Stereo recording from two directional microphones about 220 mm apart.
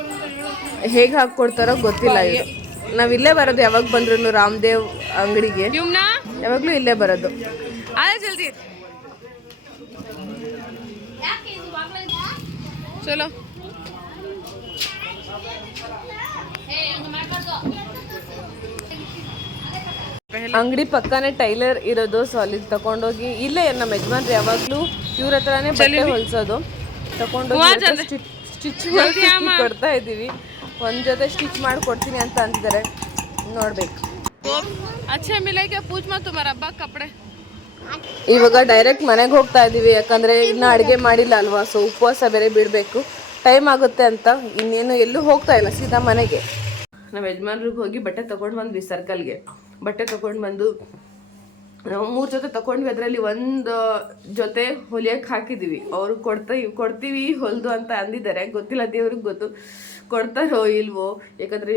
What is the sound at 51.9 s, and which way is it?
Speech, 10° left (ahead or behind).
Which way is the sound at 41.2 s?
15° left (ahead or behind).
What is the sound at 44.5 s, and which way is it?
Speech, 15° left (ahead or behind).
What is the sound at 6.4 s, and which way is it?
A man's voice, 10° left (ahead or behind).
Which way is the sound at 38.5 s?
15° left (ahead or behind).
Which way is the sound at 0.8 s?
15° left (ahead or behind).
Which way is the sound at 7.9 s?
10° right (ahead or behind).